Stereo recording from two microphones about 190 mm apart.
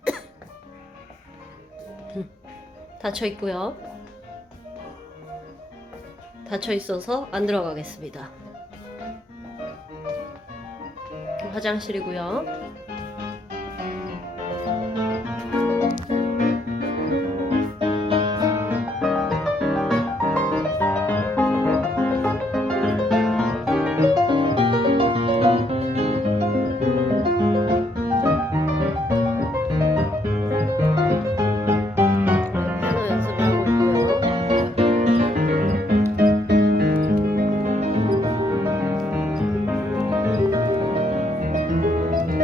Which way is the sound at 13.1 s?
55° right (ahead or behind).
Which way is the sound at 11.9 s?
Centre (ahead or behind).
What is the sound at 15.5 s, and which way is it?
Music, 5° left (ahead or behind).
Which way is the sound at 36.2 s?
55° right (ahead or behind).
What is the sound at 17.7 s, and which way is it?
Music, 30° right (ahead or behind).